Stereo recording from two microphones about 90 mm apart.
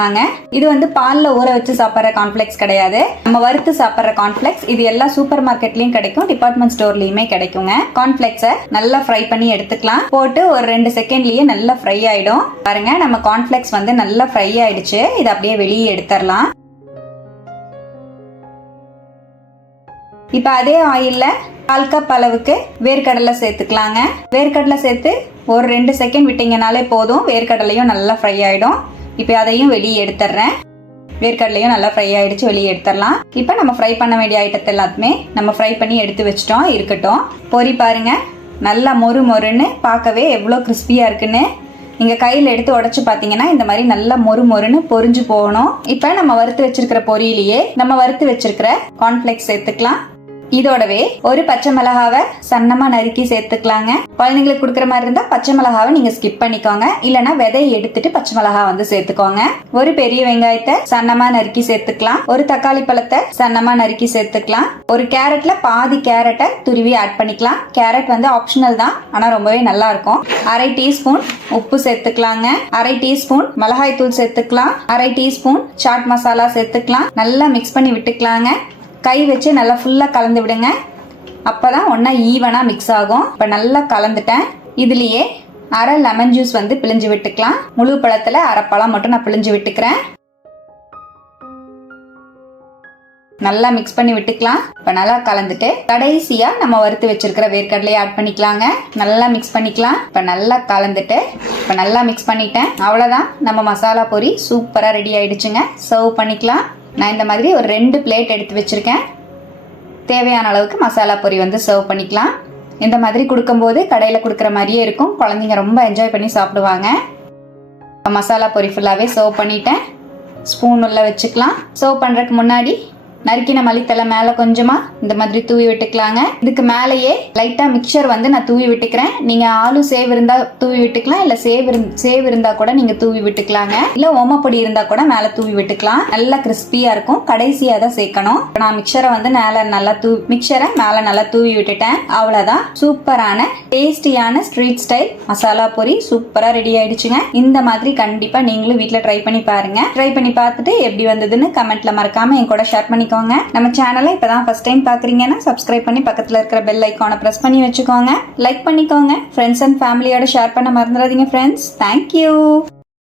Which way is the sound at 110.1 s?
35° left (ahead or behind).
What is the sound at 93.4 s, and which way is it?
Speech, 40° left (ahead or behind).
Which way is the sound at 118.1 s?
45° left (ahead or behind).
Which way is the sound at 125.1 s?
55° left (ahead or behind).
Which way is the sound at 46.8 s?
45° left (ahead or behind).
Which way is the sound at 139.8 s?
45° left (ahead or behind).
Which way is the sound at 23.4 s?
35° left (ahead or behind).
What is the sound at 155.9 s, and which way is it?
A woman's voice, 40° left (ahead or behind).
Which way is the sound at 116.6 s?
40° left (ahead or behind).